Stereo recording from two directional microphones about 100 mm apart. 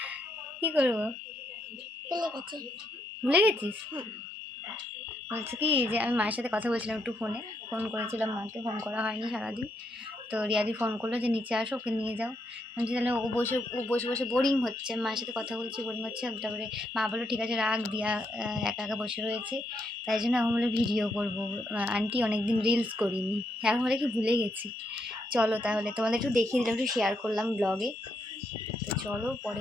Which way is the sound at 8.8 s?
15° right (ahead or behind).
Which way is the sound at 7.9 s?
25° right (ahead or behind).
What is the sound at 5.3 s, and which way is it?
Speech, 25° right (ahead or behind).